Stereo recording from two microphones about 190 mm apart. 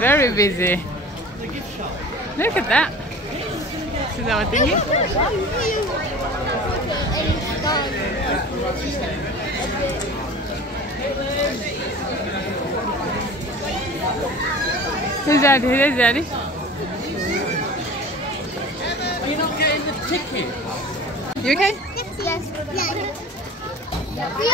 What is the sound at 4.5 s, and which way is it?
Speech, 40° left (ahead or behind).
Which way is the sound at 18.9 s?
60° left (ahead or behind).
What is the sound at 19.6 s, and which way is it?
Chatter, 75° left (ahead or behind).